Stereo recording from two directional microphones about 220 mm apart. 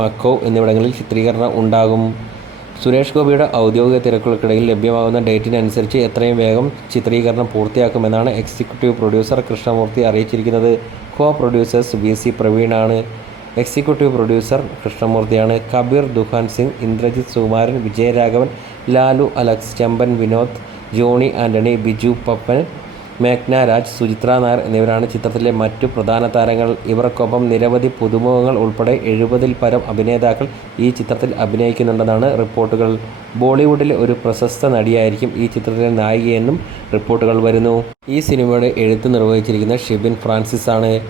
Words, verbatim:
മക്കോ എന്നിവിടങ്ങളിൽ ചിത്രീകരണം ഉണ്ടാകും. സുരേഷ് ഗോപിയുടെ ഔദ്യോഗിക തിരക്കുകൾക്കിടയിൽ ലഭ്യമാകുന്ന ഡേറ്റിനനുസരിച്ച് എത്രയും വേഗം ചിത്രീകരണം പൂർത്തിയാക്കുമെന്നാണ് എക്സിക്യൂട്ടീവ് പ്രൊഡ്യൂസർ കൃഷ്ണമൂർത്തി അറിയിച്ചിരിക്കുന്നത്. കോ producers V C പ്രവീണാണ്. Executive producer കൃഷ്ണമൂർത്തിയാണ്. Kabir ദുഹാൻ Singh, Inderjit Sukumaran, Vijayaraghavan, Lalu Alex, ചെമ്പൻ വിനോദ്, ജോണി ആൻ്റണി, ബിജു പപ്പൻ, മേഘ്ന രാജ്, സുചിത്ര നായർ എന്നിവരാണ് ചിത്രത്തിലെ മറ്റു പ്രധാന താരങ്ങൾ. ഇവർക്കൊപ്പം നിരവധി പുതുമുഖങ്ങൾ ഉൾപ്പെടെ എഴുപതിൽ പരം അഭിനേതാക്കൾ ഈ ചിത്രത്തിൽ അഭിനയിക്കുന്നുണ്ടെന്നാണ് റിപ്പോർട്ടുകൾ. ബോളിവുഡിലെ ഒരു പ്രശസ്ത നടിയായിരിക്കും ഈ ചിത്രത്തിലെ നായികയെന്നും റിപ്പോർട്ടുകൾ വരുന്നു. ഈ സിനിമയുടെ എഴുത്ത് നിർവഹിച്ചിരിക്കുന്ന ഷിബിൻ ഫ്രാൻസിസ് ആണ്.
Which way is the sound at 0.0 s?
25° right (ahead or behind).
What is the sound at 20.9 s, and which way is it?
Speech, 25° right (ahead or behind).